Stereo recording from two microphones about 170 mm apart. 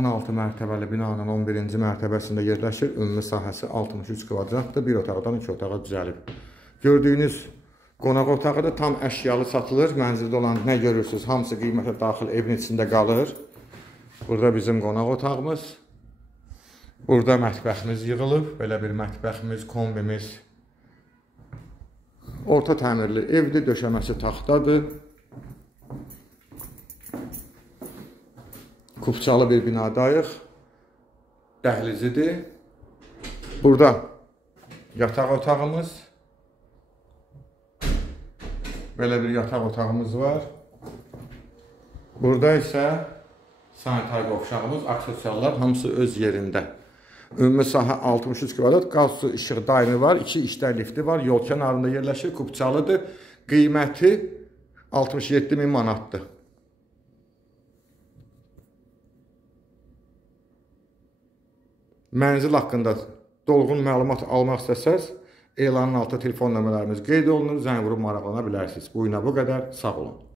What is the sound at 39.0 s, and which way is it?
Speech, 5° right (ahead or behind).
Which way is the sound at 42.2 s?
15° left (ahead or behind).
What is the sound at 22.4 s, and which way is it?
Speech, 25° left (ahead or behind).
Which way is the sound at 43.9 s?
10° right (ahead or behind).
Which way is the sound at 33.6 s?
30° left (ahead or behind).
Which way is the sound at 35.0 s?
Centre (ahead or behind).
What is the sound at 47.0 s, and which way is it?
A man's voice, 10° left (ahead or behind).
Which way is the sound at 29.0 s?
30° left (ahead or behind).